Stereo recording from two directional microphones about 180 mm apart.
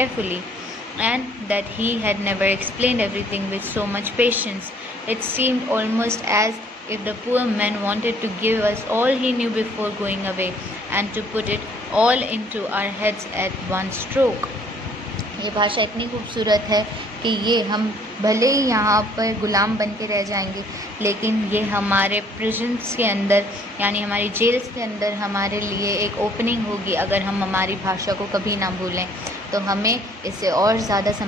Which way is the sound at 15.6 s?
30° right (ahead or behind).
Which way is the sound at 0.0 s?
10° right (ahead or behind).